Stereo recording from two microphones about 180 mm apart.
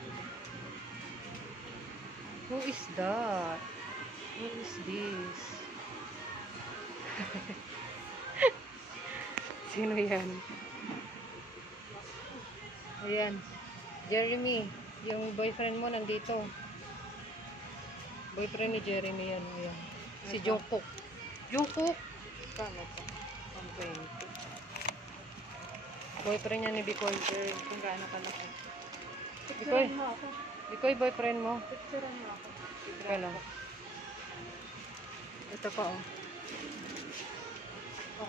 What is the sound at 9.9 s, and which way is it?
Speech, 5° left (ahead or behind).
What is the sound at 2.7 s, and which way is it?
Speech, 5° right (ahead or behind).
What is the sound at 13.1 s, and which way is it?
Speech, 20° left (ahead or behind).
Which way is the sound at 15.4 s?
35° left (ahead or behind).